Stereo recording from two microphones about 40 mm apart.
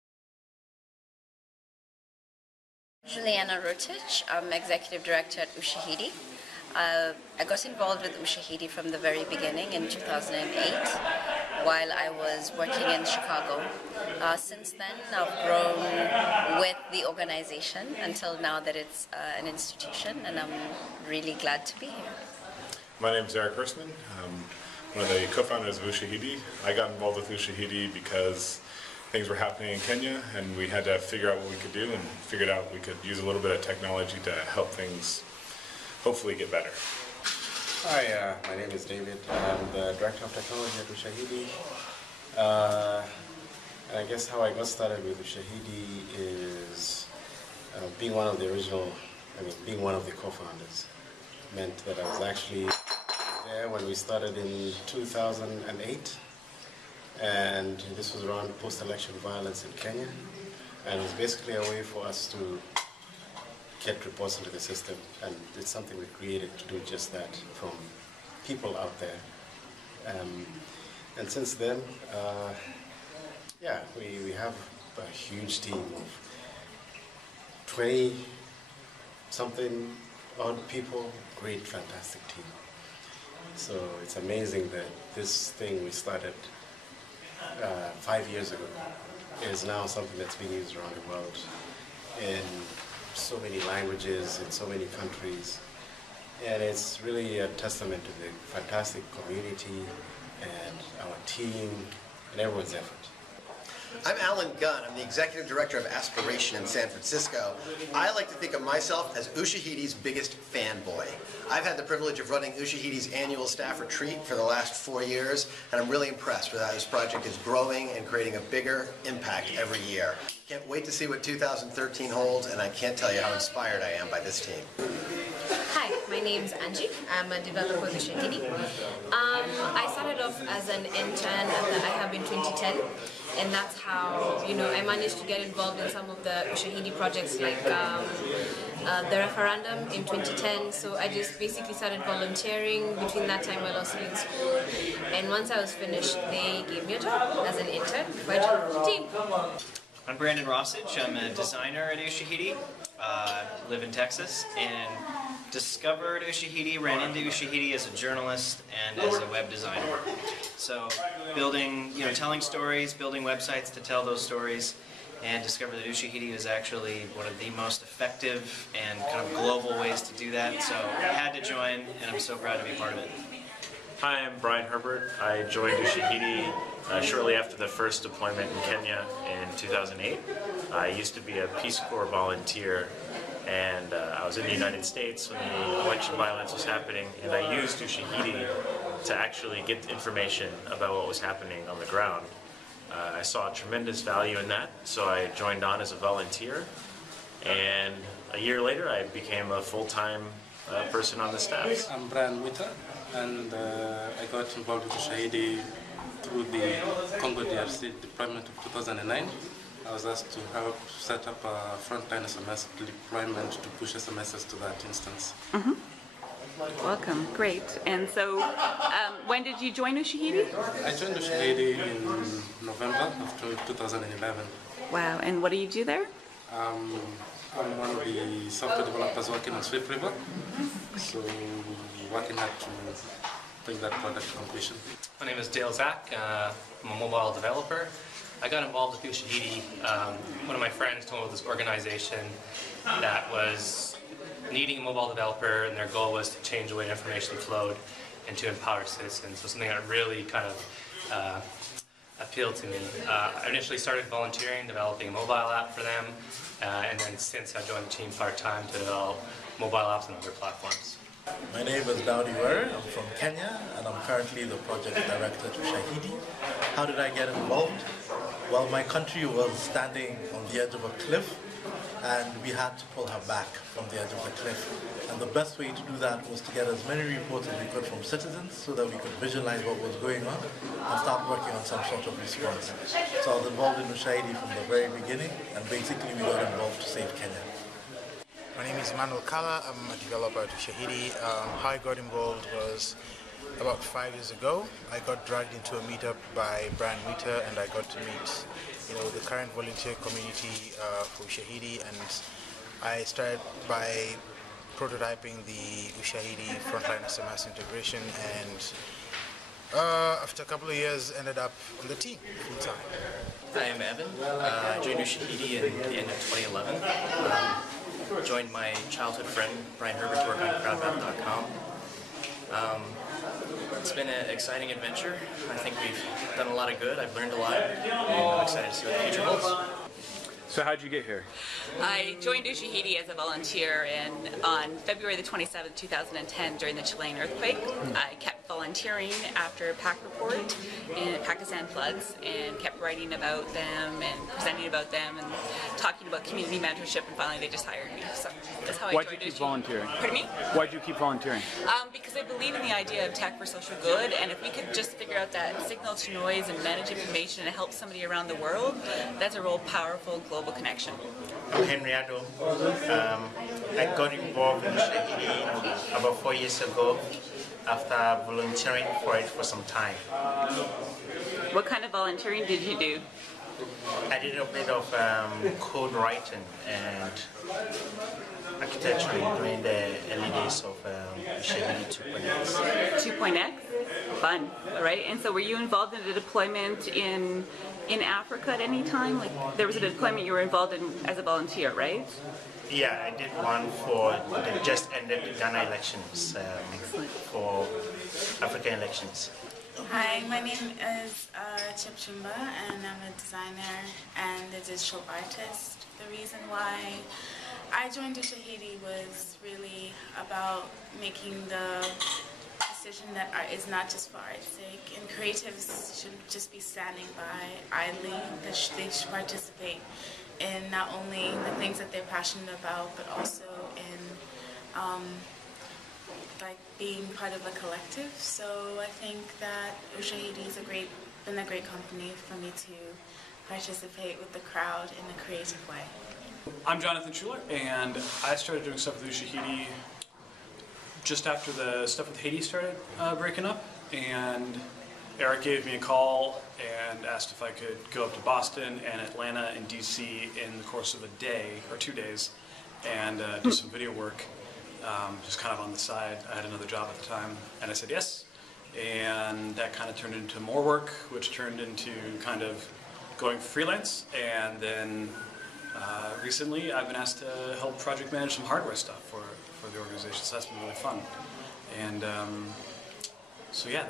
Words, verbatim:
Juliana Rutich, I'm Executive Director at Ushahidi. Uh, I got involved with Ushahidi from the very beginning in two thousand eight while I was working in Chicago. Uh, since then I've grown with the organization until now that it's uh, an institution, and I'm really glad to be here. My name is Eric Hirschman. I'm one of the co-founders of Ushahidi. I got involved with Ushahidi because things were happening in Kenya and we had to figure out what we could do, and figured out we could use a little bit of technology to help things hopefully get better. Hi, uh, my name is David. I'm the Director of Technology at Ushahidi. Uh, and I guess how I got started with Ushahidi is uh, being one of the original, I mean, being one of the co-founders meant that I was actually there when we started in two thousand eight. And this was around post-election violence in Kenya. And it was basically a way for us to get reports into the system, and it's something we created to do just that from people out there. Um, and since then, uh, yeah, we, we have a huge team of twenty something odd people, great, fantastic team. So it's amazing that this thing we started uh, five years ago is now something that's being used around the world in so many languages, in so many countries, and it's really a testament to the fantastic community and our team and everyone's effort. I'm Alan Gunn. I'm the Executive Director of Aspiration in San Francisco. I like to think of myself as Ushahidi's biggest fanboy. I've had the privilege of running Ushahidi's annual staff retreat for the last four years, and I'm really impressed with how this project is growing and creating a bigger impact every year. Can't wait to see what two thousand thirteen holds, and I can't tell you how inspired I am by this team. Hi, my name's Angie. I'm a developer with Ushahidi. Um, I started off as an intern at the I Hub in twenty ten, and that's how, you know, I managed to get involved in some of the Ushahidi projects, like um, uh, the referendum in twenty ten. So I just basically started volunteering between that time while I was still in school, and once I was finished, they gave me a job as an intern before I joined the team. I'm Brandon Rossage. I'm a designer at Ushahidi. Uh, live in Texas, and discovered Ushahidi, ran into Ushahidi as a journalist and as a web designer. So building, you know, telling stories, building websites to tell those stories, and discovered that Ushahidi was actually one of the most effective and kind of global ways to do that. So I had to join, and I'm so proud to be part of it. Hi, I'm Brian Herbert. I joined Ushahidi uh, shortly after the first deployment in Kenya in two thousand eight. I used to be a Peace Corps volunteer, and uh, I was in the United States when the election violence was happening, and I used Ushahidi to actually get information about what was happening on the ground. Uh, I saw tremendous value in that, so I joined on as a volunteer, and a year later I became a full-time uh, person on the staff. I'm Brian Witter, and uh, I got involved with Ushahidi through the Congo D R C deployment of two thousand nine. I was asked to help set up a frontline S M S deployment to push S M Ss to that instance. Mm-hmm. Welcome, great. And so, um, when did you join Ushahidi? I joined Ushahidi in November of two thousand eleven. Wow, and what do you do there? Um, I'm one of the software developers working on Swift River, so working hard to bring that product to completion. My name is Dale Zach. Uh, I'm a mobile developer. I got involved with Ushahidi. Um, one of my friends told me about this organization that was needing a mobile developer, and their goal was to change the way information flowed and to empower citizens. So something that really kind of uh, appealed to me. Uh, I initially started volunteering, developing a mobile app for them, uh, and then since I joined the team part-time to develop mobile apps on other platforms. My name is Daudi Were. I'm from Kenya, and I'm currently the project director to Shahidi. How did I get involved? Well, my country was standing on the edge of a cliff, and we had to pull her back from the edge of the cliff. And the best way to do that was to get as many reports as we could from citizens so that we could visualize what was going on and start working on some sort of response. So I was involved in Shahidi from the very beginning, and basically we got involved to save Kenya. My name is Emmanuel Kala. I'm a developer at Shahidi. Um, how I got involved was about five years ago. I got dragged into a meetup by Brian Witter, and I got to meet, you know, the current volunteer community uh, for Shahidi, and I started by prototyping the Shahidi frontline S M S integration, and uh, after a couple of years ended up on the team full time. Hi, I'm Evan. Uh, I joined Shahidi at the end of twenty eleven. Um, joined my childhood friend Brian Herbert to work on crowdmap dot com. Um, it's been an exciting adventure. I think we've done a lot of good. I've learned a lot, and I'm excited to see what the future holds. So how'd you get here? I joined Shahidi as a volunteer in, on February the twenty-seventh, two thousand ten during the Chilean earthquake. Mm. I kept volunteering after PAC report in Pakistan floods and kept writing about them and presenting about them and talking about community mentorship, and finally they just hired me. So that's how I Why'd joined you keep Shahidi. volunteering? Pardon me? Why'd you keep volunteering? Um, because I believe in the idea of tech for social good, and if we could just figure out that signal to noise and manage information and help somebody around the world, that's a real powerful global connection. I'm Henry Addo. Um, I got involved in Shahidi about four years ago after volunteering for it for some time. What kind of volunteering did you do? I did a bit of um, code writing and architecture during the early days of um, Shahidi two point X. two point X? Fun, all right. And so were you involved in the deployment in in Africa at any time? Like there was a deployment you were involved in as a volunteer, right? Yeah, I did one for the just ended Ghana elections, um, Excellent. for African elections. Hi, my name is uh, Chip Chumba, and I'm a designer and a digital artist. The reason why I joined Shahidi was really about making the decision that art is not just for art's sake, and creatives shouldn't just be standing by idly. They should, they should participate in not only the things that they're passionate about, but also in um, like being part of a collective. So I think that Shahidi is a great, been a great company for me to participate with the crowd in a creative way. I'm Jonathan Schuler, and I started doing stuff with Shahidi just after the stuff with Haiti started uh, breaking up, and Eric gave me a call and asked if I could go up to Boston and Atlanta and D C in the course of a day or two days and uh, do some video work, um, just kind of on the side. I had another job at the time, and I said yes, and that kind of turned into more work, which turned into kind of going freelance, and then uh, recently I've been asked to help project manage some hardware stuff for, for the organization, so that's been really fun. And um, so yeah.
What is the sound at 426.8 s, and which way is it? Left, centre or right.
Speech, centre.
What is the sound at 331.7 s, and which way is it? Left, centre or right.
A woman's voice, centre.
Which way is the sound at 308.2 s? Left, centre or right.
Centre.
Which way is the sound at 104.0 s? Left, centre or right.
Centre.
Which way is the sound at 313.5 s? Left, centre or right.
Centre.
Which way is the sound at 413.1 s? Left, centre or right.
Centre.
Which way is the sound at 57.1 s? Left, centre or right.
Centre.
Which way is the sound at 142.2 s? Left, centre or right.
Centre.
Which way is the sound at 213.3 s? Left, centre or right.
Centre.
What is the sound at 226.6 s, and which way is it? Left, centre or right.
Speech, centre.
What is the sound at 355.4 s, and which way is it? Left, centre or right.
Speech, centre.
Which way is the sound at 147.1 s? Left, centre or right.
Centre.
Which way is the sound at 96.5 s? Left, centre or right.
Centre.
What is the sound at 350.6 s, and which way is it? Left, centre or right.
Speech, left.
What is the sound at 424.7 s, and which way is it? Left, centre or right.
Speech, centre.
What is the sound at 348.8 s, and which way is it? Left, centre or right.
A woman's voice, centre.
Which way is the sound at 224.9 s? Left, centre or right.
Centre.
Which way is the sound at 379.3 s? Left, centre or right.
Centre.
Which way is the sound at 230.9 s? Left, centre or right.
Centre.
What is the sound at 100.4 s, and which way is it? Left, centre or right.
A man's voice, centre.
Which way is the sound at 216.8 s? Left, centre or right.
Centre.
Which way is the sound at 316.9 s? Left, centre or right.
Centre.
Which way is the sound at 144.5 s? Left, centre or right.
Centre.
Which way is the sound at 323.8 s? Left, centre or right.
Centre.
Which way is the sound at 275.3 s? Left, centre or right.
Centre.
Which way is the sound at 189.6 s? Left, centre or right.
Centre.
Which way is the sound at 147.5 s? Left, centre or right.
Centre.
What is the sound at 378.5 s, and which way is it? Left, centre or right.
Speech, centre.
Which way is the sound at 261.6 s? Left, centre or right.
Centre.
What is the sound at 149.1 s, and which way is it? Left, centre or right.
A man's voice, centre.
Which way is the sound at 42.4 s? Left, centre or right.
Centre.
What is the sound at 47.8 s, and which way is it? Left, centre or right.
Speech, centre.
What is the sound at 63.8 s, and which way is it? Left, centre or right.
Speech, centre.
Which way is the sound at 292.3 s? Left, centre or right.
Centre.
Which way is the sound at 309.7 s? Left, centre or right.
Centre.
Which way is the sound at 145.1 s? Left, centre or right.
Centre.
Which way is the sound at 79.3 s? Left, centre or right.
Centre.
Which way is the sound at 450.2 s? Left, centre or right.
Centre.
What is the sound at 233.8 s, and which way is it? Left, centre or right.
Speech, centre.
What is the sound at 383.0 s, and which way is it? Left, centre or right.
A woman's voice, right.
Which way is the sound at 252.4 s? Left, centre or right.
Centre.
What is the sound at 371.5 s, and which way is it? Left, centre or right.
Speech, centre.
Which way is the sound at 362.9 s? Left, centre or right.
Centre.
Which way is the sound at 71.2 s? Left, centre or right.
Centre.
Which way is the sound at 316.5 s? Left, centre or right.
Centre.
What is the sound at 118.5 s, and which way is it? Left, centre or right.
A woman's voice, centre.